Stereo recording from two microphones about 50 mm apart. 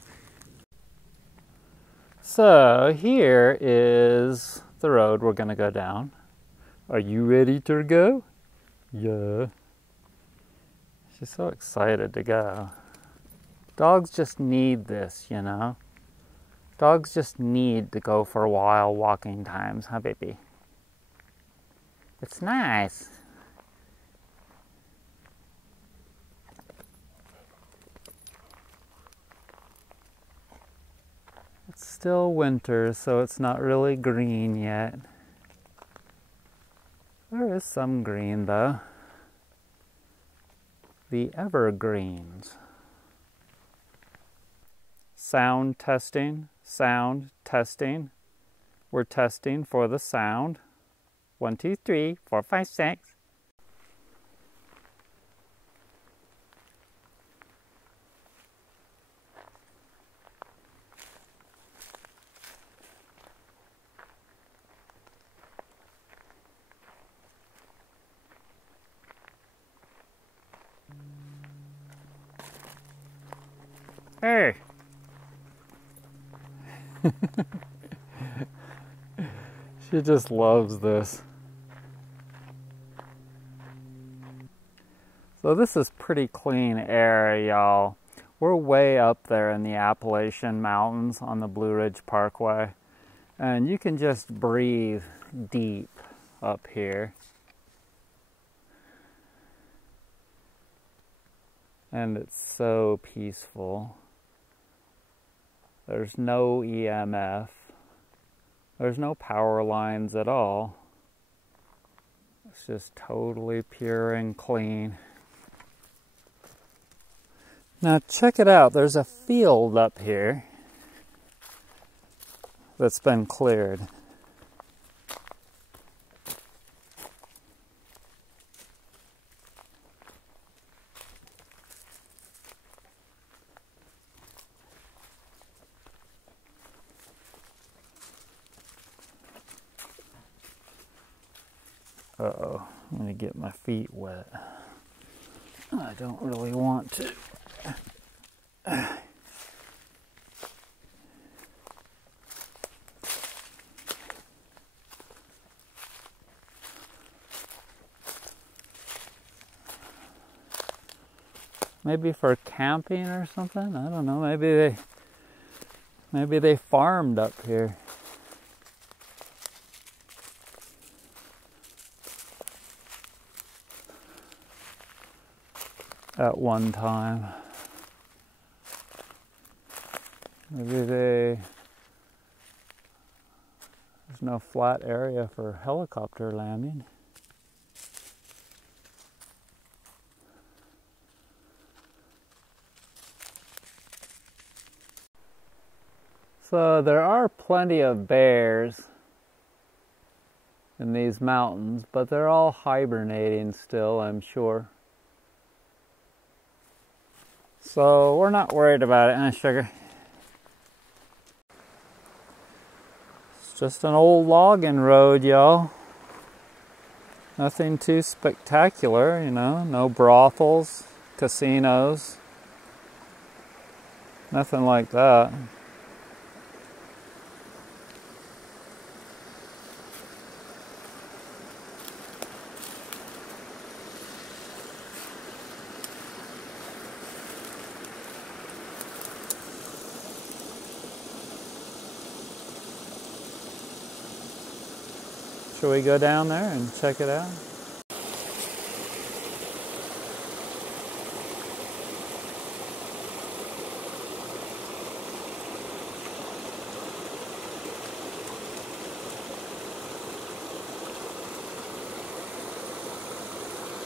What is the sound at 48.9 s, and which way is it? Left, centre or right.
Speech, left.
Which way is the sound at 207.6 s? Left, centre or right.
Right.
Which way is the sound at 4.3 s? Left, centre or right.
Centre.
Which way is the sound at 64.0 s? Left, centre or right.
Right.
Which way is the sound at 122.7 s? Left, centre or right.
Right.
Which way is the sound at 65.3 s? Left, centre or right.
Right.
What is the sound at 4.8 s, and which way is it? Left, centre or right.
Speech, left.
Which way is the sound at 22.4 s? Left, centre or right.
Left.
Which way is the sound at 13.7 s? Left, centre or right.
Left.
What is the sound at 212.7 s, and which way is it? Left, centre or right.
Waves, centre.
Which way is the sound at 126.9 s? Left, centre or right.
Left.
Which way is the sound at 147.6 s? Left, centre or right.
Left.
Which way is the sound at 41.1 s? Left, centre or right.
Left.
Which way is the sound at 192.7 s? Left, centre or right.
Centre.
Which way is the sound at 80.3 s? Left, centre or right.
Left.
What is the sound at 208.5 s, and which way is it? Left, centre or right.
Speech, right.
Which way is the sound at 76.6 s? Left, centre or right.
Left.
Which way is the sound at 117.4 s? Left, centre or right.
Right.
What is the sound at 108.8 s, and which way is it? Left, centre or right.
Speech, left.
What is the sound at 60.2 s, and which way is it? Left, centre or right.
Walk, right.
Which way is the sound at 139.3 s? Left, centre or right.
Left.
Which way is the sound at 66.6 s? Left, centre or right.
Right.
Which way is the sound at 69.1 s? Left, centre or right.
Right.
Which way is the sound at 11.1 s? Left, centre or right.
Left.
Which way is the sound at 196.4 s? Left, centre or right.
Right.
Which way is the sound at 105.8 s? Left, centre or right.
Left.